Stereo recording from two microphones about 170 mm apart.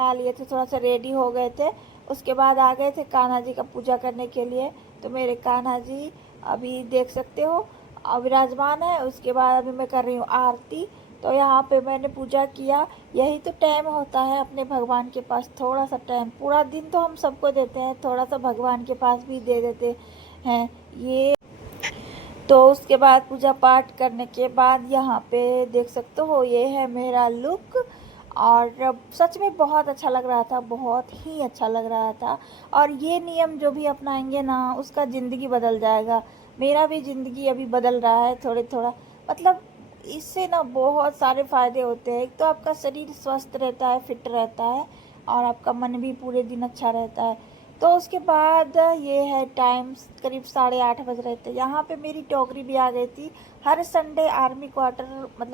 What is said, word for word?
नहा लिए थे, थोड़ा सा रेडी हो गए थे। उसके बाद आ गए थे कान्हा जी का पूजा करने के लिए। तो मेरे कान्हा जी अभी देख सकते हो विराजमान है। उसके बाद अभी मैं कर रही हूँ आरती। तो यहाँ पे मैंने पूजा किया। यही तो टाइम होता है अपने भगवान के पास, थोड़ा सा टाइम। पूरा दिन तो हम सबको देते हैं, थोड़ा सा भगवान के पास भी दे देते हैं ये। तो उसके बाद पूजा पाठ करने के बाद यहाँ पे देख सकते हो ये है मेरा लुक। और सच में बहुत अच्छा लग रहा था, बहुत ही अच्छा लग रहा था। और ये नियम जो भी अपनाएंगे ना उसका ज़िंदगी बदल जाएगा। मेरा भी ज़िंदगी अभी बदल रहा है थोड़े थोड़ा। मतलब इससे ना बहुत सारे फ़ायदे होते हैं। एक तो आपका शरीर स्वस्थ रहता है, फिट रहता है, और आपका मन भी पूरे दिन अच्छा रहता है। तो उसके बाद ये है टाइम करीब साढ़े आठ बज रहे थे। यहाँ पे मेरी टोकरी भी आ गई थी। हर संडे आर्मी क्वार्टर मतलब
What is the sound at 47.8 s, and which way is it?
Child singing, 20° right (ahead or behind).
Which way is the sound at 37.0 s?
25° right (ahead or behind).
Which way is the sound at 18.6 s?
25° right (ahead or behind).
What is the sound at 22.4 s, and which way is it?
A woman's voice, 30° right (ahead or behind).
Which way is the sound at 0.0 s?
25° right (ahead or behind).